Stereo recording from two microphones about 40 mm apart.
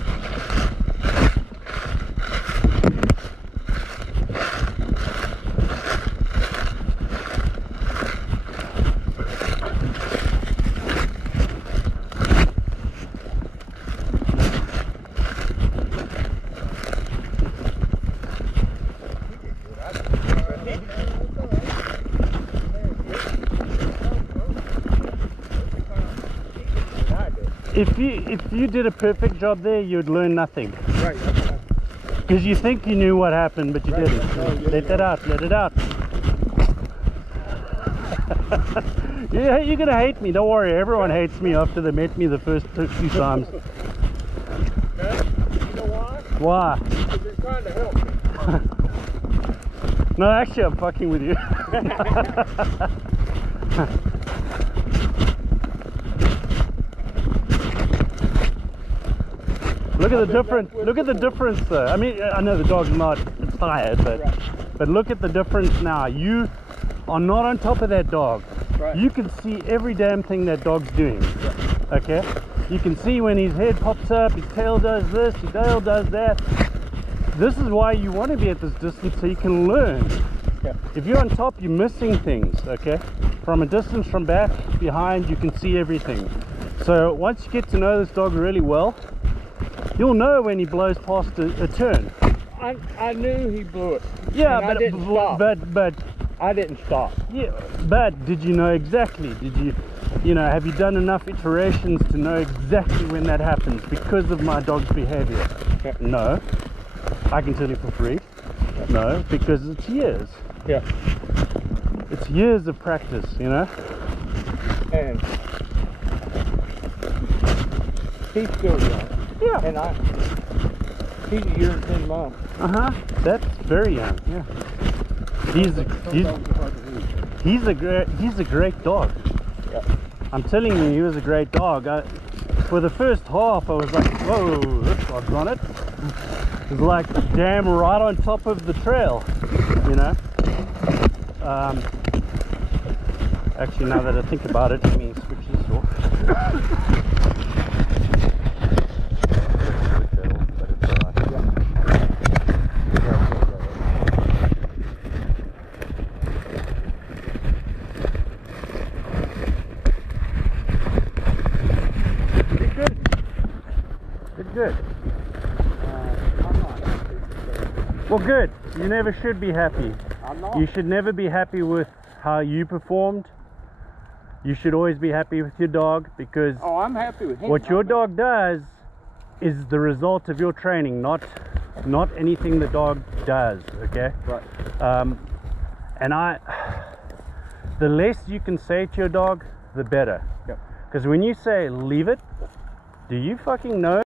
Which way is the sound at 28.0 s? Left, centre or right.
Centre.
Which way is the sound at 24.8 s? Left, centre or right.
Left.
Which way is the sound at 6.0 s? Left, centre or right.
Left.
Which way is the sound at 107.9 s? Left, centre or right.
Left.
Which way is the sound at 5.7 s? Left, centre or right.
Centre.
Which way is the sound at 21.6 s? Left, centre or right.
Left.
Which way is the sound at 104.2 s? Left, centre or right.
Left.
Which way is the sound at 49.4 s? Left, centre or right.
Left.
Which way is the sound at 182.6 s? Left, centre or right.
Left.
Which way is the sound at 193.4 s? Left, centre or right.
Left.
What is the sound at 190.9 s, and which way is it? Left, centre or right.
Speech, left.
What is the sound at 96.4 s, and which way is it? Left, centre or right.
Speech, left.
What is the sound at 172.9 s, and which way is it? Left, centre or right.
Speech, left.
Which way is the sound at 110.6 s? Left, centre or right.
Left.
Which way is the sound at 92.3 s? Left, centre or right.
Left.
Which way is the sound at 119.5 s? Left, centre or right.
Left.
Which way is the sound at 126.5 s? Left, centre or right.
Left.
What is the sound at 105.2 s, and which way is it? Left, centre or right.
Speech, left.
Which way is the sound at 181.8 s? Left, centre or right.
Left.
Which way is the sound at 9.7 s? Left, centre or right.
Left.